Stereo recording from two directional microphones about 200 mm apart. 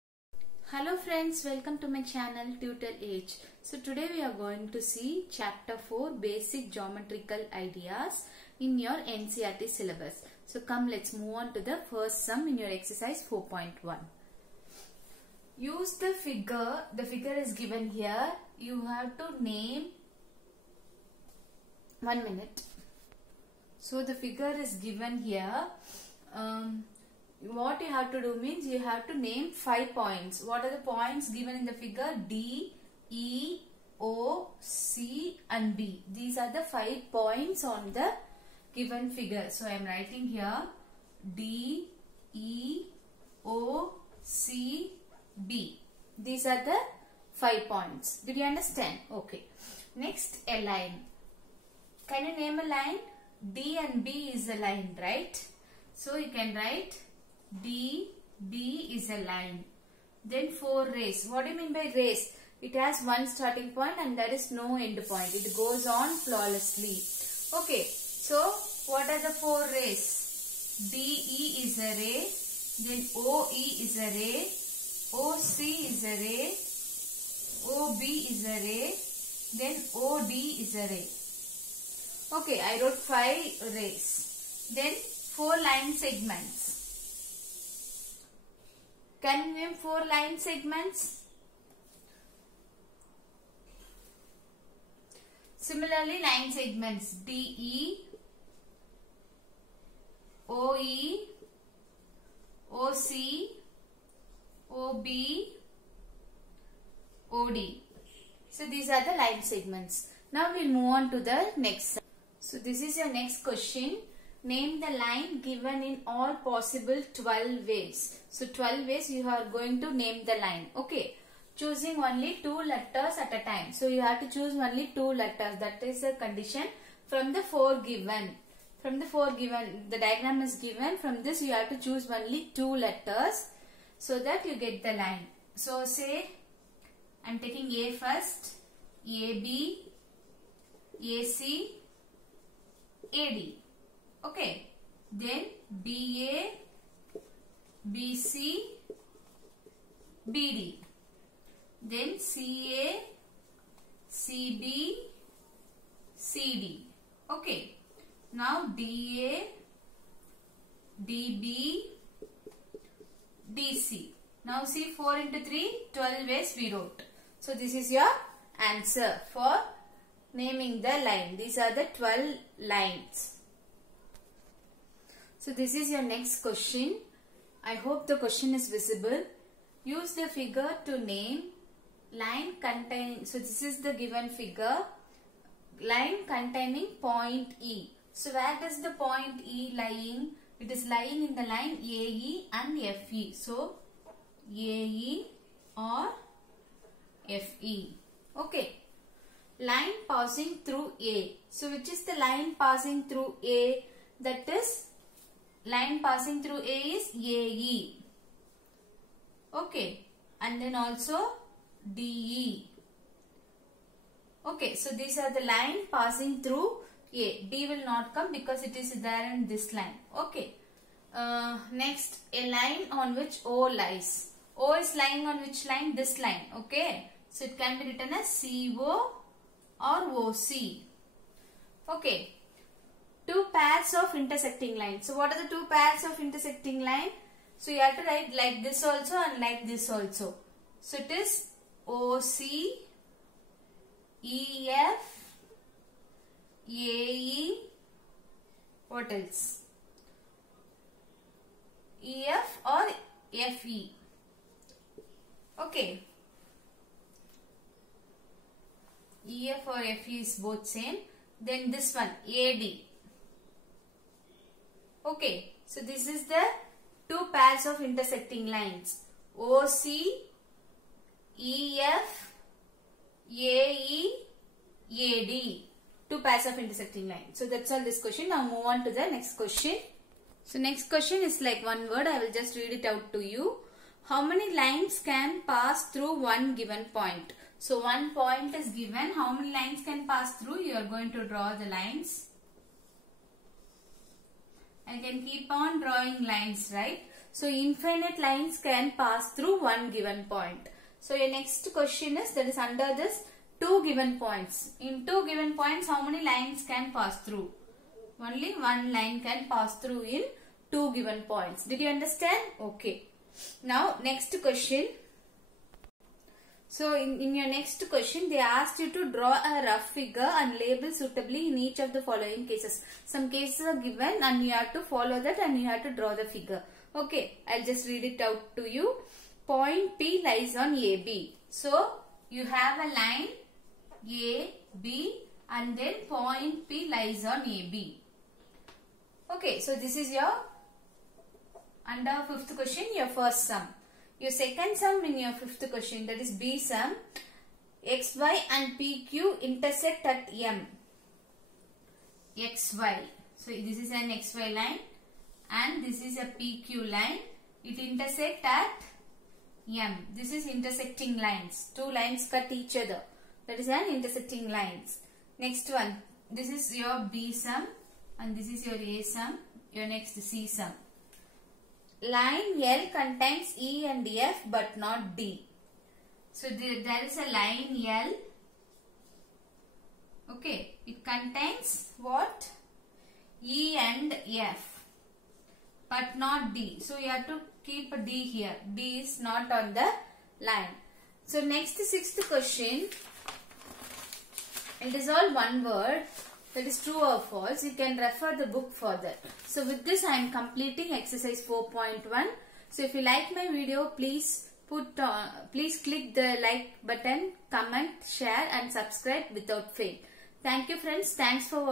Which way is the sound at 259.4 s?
Centre (ahead or behind).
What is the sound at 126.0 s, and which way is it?
A woman's voice, 5° right (ahead or behind).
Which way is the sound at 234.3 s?
Centre (ahead or behind).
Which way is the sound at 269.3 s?
Centre (ahead or behind).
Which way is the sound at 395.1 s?
15° right (ahead or behind).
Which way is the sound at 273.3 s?
Centre (ahead or behind).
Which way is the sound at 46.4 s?
15° right (ahead or behind).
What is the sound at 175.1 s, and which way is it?
A woman's voice, 10° right (ahead or behind).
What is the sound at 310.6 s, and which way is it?
A woman's voice, 10° right (ahead or behind).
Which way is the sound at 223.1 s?
15° right (ahead or behind).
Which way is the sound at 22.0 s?
15° right (ahead or behind).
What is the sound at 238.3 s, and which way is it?
A woman's voice, centre (ahead or behind).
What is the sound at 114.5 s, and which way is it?
A woman's voice, centre (ahead or behind).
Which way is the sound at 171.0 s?
15° right (ahead or behind).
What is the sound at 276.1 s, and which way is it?
A woman's voice, 15° right (ahead or behind).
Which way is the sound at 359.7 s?
5° right (ahead or behind).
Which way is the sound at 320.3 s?
10° right (ahead or behind).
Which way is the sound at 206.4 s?
Centre (ahead or behind).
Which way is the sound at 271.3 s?
Centre (ahead or behind).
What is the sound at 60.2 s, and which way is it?
A woman's voice, 5° right (ahead or behind).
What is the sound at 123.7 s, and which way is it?
A woman's voice, 15° right (ahead or behind).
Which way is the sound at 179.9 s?
5° right (ahead or behind).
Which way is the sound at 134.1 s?
5° right (ahead or behind).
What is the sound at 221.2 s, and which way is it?
A woman's voice, 5° right (ahead or behind).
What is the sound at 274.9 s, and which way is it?
A woman's voice, centre (ahead or behind).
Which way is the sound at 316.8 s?
10° right (ahead or behind).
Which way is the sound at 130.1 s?
15° right (ahead or behind).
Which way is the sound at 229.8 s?
Centre (ahead or behind).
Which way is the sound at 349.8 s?
15° right (ahead or behind).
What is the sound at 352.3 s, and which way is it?
A woman's voice, 10° right (ahead or behind).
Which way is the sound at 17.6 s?
10° right (ahead or behind).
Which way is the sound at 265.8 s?
Centre (ahead or behind).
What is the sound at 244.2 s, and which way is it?
A woman's voice, centre (ahead or behind).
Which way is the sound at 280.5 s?
Centre (ahead or behind).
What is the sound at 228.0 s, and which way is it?
A woman's voice, centre (ahead or behind).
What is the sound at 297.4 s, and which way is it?
A woman's voice, 15° right (ahead or behind).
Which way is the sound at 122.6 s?
Centre (ahead or behind).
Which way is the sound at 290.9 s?
5° right (ahead or behind).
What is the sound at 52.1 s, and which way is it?
A woman's voice, centre (ahead or behind).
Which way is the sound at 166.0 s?
10° right (ahead or behind).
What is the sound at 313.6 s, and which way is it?
A woman's voice, centre (ahead or behind).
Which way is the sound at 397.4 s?
15° right (ahead or behind).